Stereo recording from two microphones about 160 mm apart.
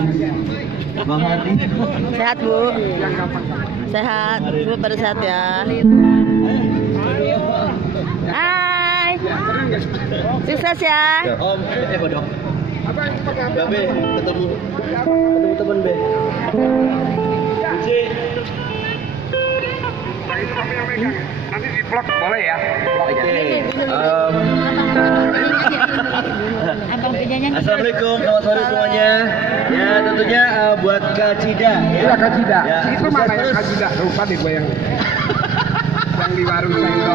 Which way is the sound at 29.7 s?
5° left (ahead or behind).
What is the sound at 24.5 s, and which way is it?
Music, 20° right (ahead or behind).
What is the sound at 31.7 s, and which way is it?
Speech, 15° left (ahead or behind).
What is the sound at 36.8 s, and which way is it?
Speech, 10° right (ahead or behind).